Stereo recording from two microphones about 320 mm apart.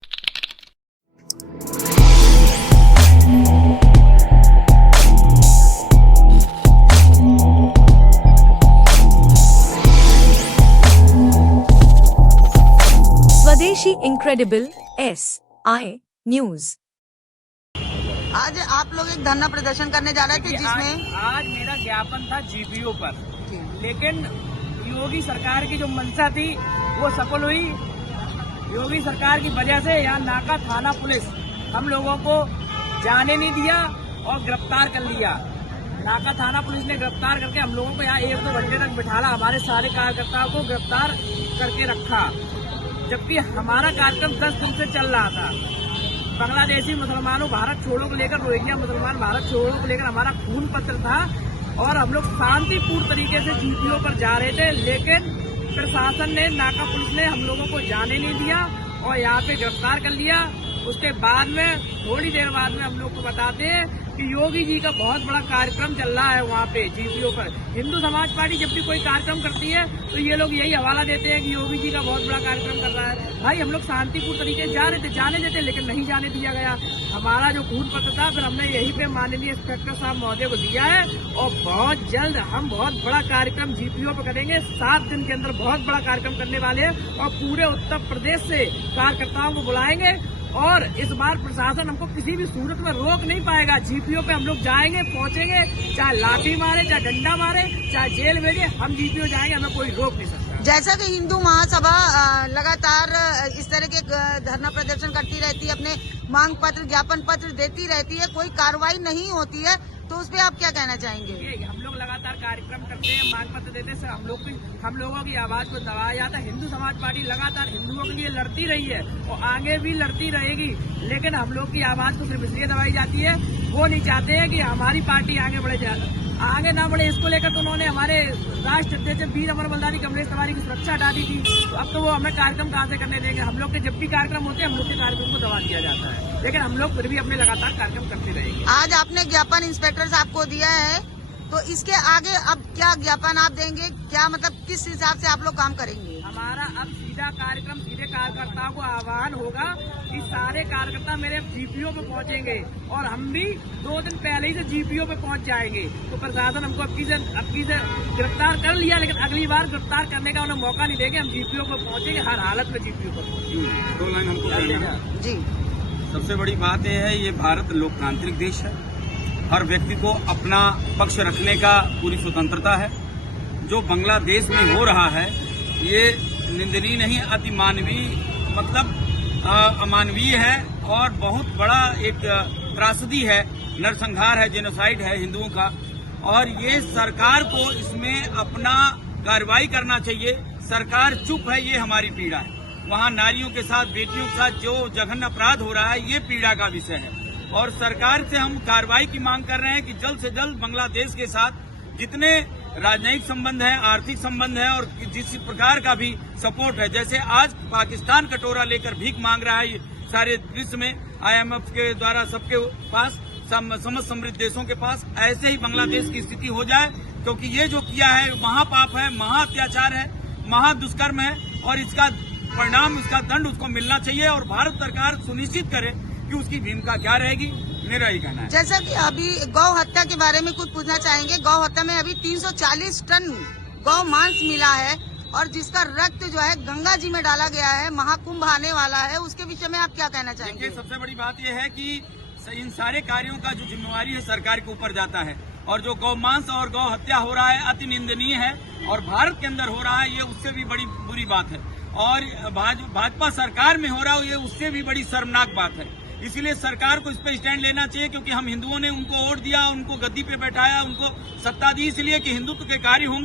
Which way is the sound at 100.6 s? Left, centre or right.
Centre.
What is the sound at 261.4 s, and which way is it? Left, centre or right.
Speech, centre.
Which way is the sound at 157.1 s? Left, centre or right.
Centre.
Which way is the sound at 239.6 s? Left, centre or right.
Centre.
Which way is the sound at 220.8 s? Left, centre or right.
Centre.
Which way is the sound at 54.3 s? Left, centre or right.
Centre.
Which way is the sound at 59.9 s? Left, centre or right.
Centre.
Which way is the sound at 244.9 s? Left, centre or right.
Centre.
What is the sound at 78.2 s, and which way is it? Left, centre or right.
Speech, centre.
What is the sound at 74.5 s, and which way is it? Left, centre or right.
Speech, centre.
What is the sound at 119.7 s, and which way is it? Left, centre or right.
Speech, centre.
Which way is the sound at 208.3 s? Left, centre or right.
Centre.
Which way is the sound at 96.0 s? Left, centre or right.
Centre.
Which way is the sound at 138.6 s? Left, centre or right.
Centre.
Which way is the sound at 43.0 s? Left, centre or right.
Centre.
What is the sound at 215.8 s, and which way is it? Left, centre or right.
A man's voice, centre.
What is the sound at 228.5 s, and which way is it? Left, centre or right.
A man's voice, centre.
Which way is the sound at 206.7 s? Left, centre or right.
Centre.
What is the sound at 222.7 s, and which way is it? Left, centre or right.
A man's voice, centre.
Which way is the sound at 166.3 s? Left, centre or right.
Centre.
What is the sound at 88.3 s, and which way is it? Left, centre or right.
Speech, centre.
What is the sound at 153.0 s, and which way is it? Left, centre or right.
Speech, centre.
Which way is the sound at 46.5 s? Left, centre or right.
Centre.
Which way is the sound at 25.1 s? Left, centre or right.
Centre.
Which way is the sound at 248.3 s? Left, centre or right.
Centre.